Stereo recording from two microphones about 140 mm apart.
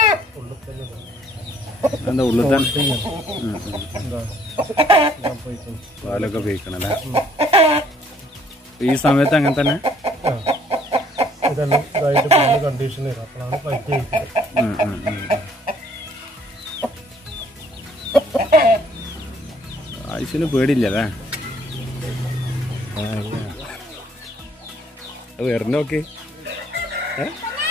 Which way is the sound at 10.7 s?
45° right (ahead or behind).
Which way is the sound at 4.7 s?
40° right (ahead or behind).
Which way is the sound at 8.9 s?
5° left (ahead or behind).